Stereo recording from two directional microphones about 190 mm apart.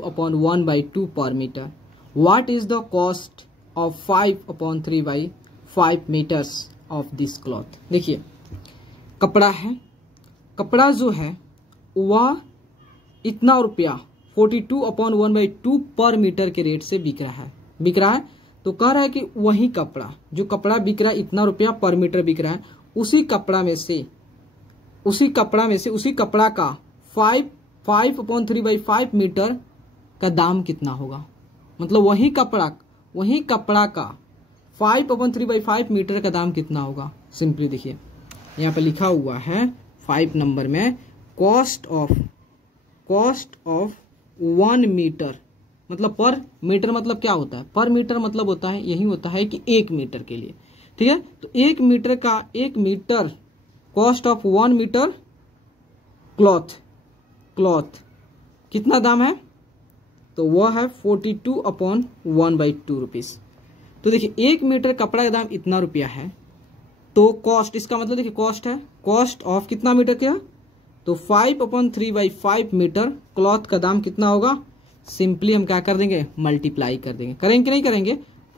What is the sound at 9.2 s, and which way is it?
A woman's voice, 30° left (ahead or behind).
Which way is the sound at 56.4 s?
30° left (ahead or behind).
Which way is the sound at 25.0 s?
25° left (ahead or behind).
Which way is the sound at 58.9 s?
30° left (ahead or behind).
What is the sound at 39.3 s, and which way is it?
Speech, 35° left (ahead or behind).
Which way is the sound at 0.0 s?
25° left (ahead or behind).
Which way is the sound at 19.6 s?
30° left (ahead or behind).